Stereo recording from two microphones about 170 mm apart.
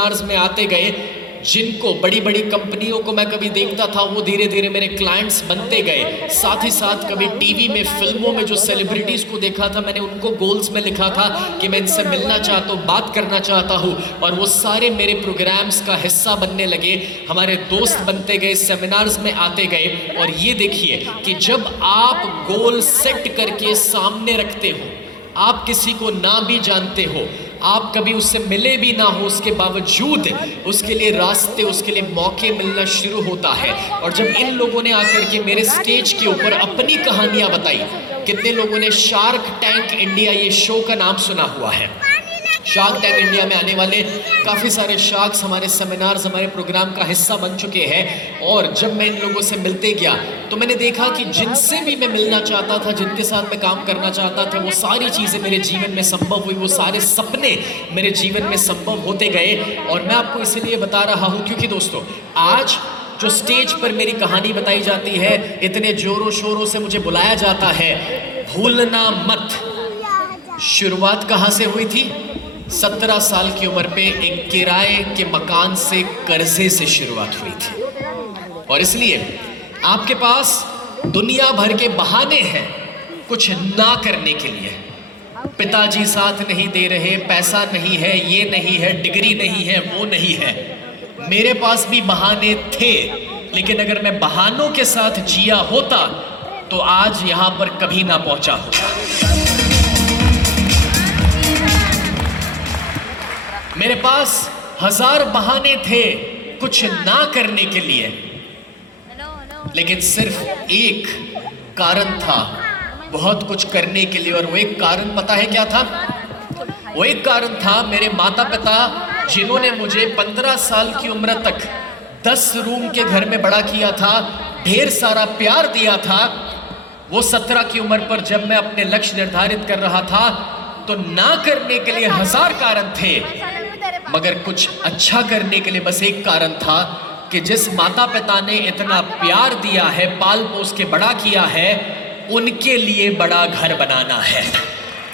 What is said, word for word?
में आते गए, जिनको बड़ी बड़ी कंपनियों को मैं कभी देखता था वो धीरे धीरे मेरे क्लाइंट्स बनते गए। साथ ही साथ कभी टीवी में, फिल्मों में जो सेलिब्रिटीज़ को देखा था, मैंने उनको गोल्स में लिखा था कि मैं इनसे मिलना चाहता हूँ, बात करना चाहता हूँ, और वो सारे मेरे प्रोग्राम्स का हिस्सा बनने लगे, हमारे दोस्त बनते गए, सेमिनार्स में आते गए। और ये देखिए कि जब आप गोल सेट करके सामने रखते हो, आप किसी को ना भी जानते हो, आप कभी उससे मिले भी ना हो, उसके बावजूद उसके लिए रास्ते, उसके लिए मौके मिलना शुरू होता है। और जब इन लोगों ने आकर के मेरे स्टेज के ऊपर अपनी कहानियां बताई, कितने लोगों ने शार्क टैंक इंडिया, ये शो का नाम सुना हुआ है। शार्क टैंक इंडिया में आने वाले काफ़ी सारे शार्क्स हमारे सेमिनार्स, हमारे प्रोग्राम का हिस्सा बन चुके हैं। और जब मैं इन लोगों से मिलते गया तो मैंने देखा कि जिनसे भी मैं मिलना चाहता था, जिनके साथ मैं काम करना चाहता था, वो सारी चीज़ें मेरे जीवन में संभव हुई, वो सारे सपने मेरे जीवन में संभव होते गए। और मैं आपको इसलिए बता रहा हूँ क्योंकि दोस्तों, आज जो स्टेज पर मेरी कहानी बताई जाती है, इतने जोरों शोरों से मुझे बुलाया जाता है, भूलना मत, शुरुआत कहाँ से हुई थी? सत्रह साल की उम्र पे एक किराए के मकान से, कर्जे से शुरुआत हुई थी। और इसलिए आपके पास दुनिया भर के बहाने हैं कुछ ना करने के लिए। पिताजी साथ नहीं दे रहे, पैसा नहीं है, ये नहीं है, डिग्री नहीं है, वो नहीं है। मेरे पास भी बहाने थे, लेकिन अगर मैं बहानों के साथ जिया होता तो आज यहां पर कभी ना पहुंचा होता। मेरे पास हजार बहाने थे कुछ ना करने के लिए, लेकिन सिर्फ एक कारण था बहुत कुछ करने के लिए। और वो एक कारण पता है क्या था? वो एक कारण था मेरे माता पिता, जिन्होंने मुझे पंद्रह साल की उम्र तक दस रूम के घर में बड़ा किया था, ढेर सारा प्यार दिया था। वो सत्रह की उम्र पर जब मैं अपने लक्ष्य निर्धारित कर रहा था तो ना करने के लिए हजार कारण थे, मगर कुछ अच्छा करने के लिए बस एक कारण था कि जिस माता पिता ने इतना प्यार दिया है, पाल पोस के बड़ा किया है, उनके लिए बड़ा घर बनाना है।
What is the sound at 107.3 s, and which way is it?
A man's voice, 45° right (ahead or behind).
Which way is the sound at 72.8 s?
20° right (ahead or behind).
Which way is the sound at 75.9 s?
50° right (ahead or behind).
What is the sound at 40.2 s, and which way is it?
Speech, 20° right (ahead or behind).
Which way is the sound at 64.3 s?
45° right (ahead or behind).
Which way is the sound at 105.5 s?
45° right (ahead or behind).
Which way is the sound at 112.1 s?
20° right (ahead or behind).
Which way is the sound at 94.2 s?
20° right (ahead or behind).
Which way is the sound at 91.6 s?
20° right (ahead or behind).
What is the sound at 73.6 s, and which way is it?
A man's voice, 55° right (ahead or behind).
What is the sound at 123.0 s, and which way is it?
A man's voice, 50° right (ahead or behind).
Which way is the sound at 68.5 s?
20° right (ahead or behind).